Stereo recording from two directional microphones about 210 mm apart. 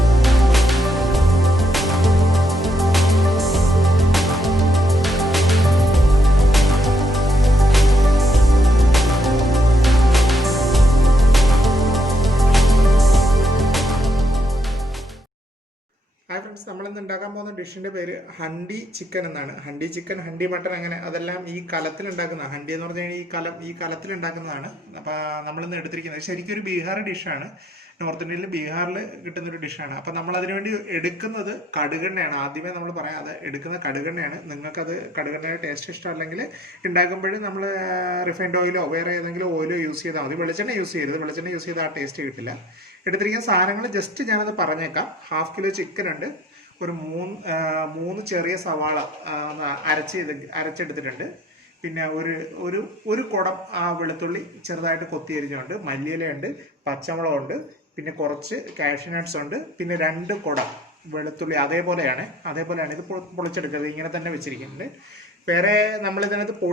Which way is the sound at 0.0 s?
Centre (ahead or behind).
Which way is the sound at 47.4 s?
50° right (ahead or behind).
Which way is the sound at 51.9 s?
55° right (ahead or behind).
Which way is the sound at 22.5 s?
50° right (ahead or behind).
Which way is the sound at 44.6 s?
50° right (ahead or behind).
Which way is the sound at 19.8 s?
50° right (ahead or behind).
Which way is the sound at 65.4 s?
50° right (ahead or behind).